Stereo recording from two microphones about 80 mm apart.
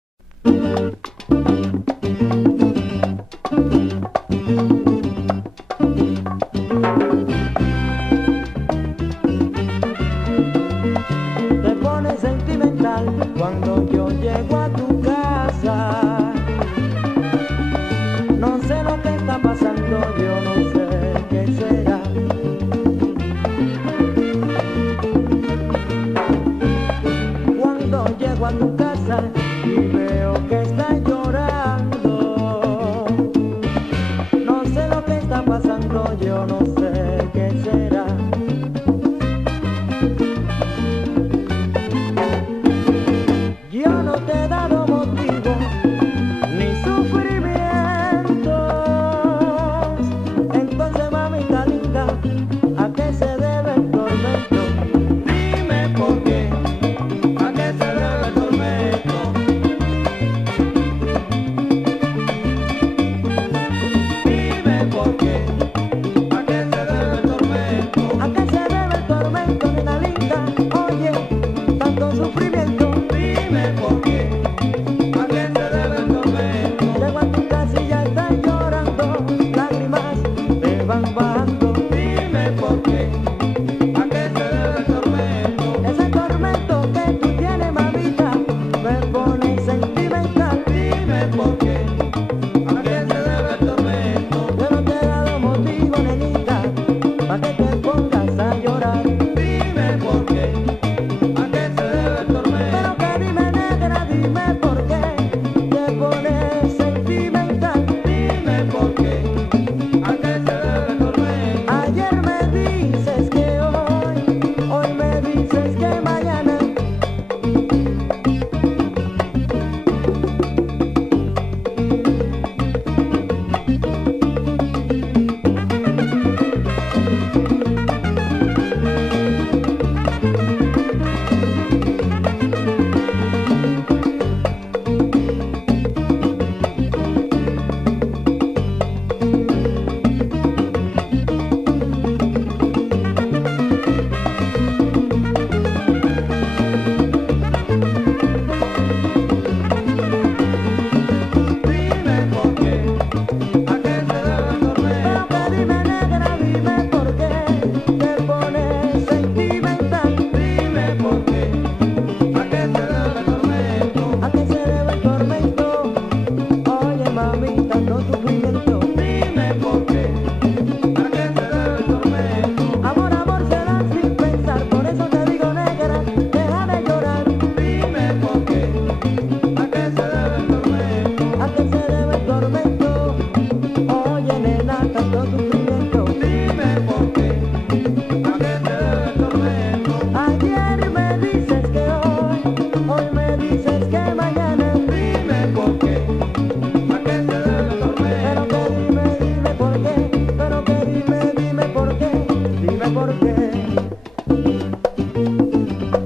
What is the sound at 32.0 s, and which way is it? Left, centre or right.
Music, centre.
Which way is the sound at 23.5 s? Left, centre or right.
Centre.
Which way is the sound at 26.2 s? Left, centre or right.
Centre.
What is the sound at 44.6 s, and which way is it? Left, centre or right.
Salsa music, centre.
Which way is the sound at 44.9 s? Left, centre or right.
Centre.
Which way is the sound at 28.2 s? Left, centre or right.
Centre.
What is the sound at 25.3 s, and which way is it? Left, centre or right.
Music, centre.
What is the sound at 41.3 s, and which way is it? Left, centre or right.
Salsa music, centre.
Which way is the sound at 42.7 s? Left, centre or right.
Centre.